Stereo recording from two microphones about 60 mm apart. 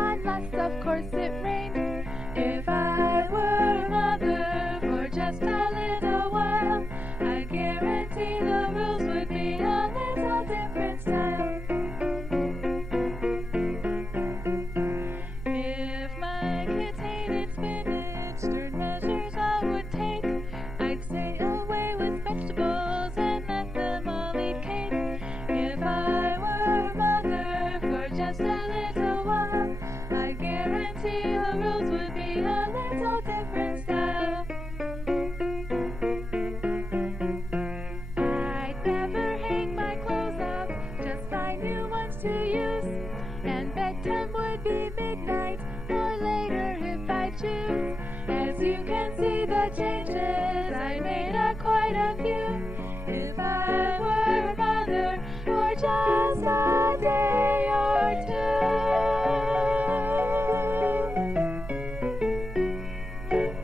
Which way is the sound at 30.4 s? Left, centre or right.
Right.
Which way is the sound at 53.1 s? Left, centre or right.
Right.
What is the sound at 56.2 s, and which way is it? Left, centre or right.
Music, right.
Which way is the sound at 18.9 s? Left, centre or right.
Right.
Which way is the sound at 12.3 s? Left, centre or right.
Centre.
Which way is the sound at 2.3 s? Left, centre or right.
Right.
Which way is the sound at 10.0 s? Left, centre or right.
Right.